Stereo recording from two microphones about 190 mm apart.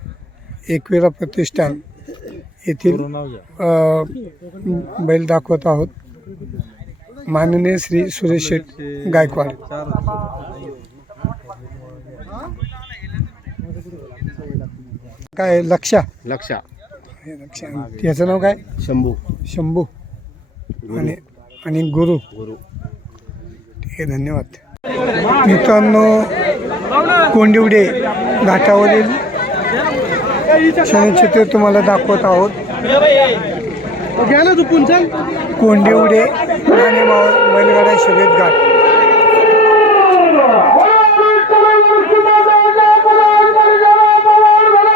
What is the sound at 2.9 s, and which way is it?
Speech, 50° left (ahead or behind).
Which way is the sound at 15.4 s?
Centre (ahead or behind).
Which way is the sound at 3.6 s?
Centre (ahead or behind).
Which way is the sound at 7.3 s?
10° right (ahead or behind).